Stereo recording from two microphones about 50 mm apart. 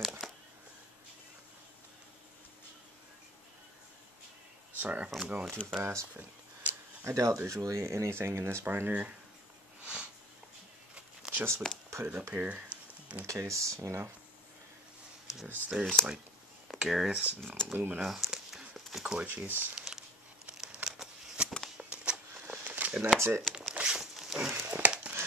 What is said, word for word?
Sorry if I'm going too fast, but I doubt there's really anything in this binder. Just we put it up here in case, you know, there's, there's like Gareth's and Lumina, the Koichis. And that's it.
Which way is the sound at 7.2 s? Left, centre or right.
Right.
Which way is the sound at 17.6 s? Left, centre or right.
Centre.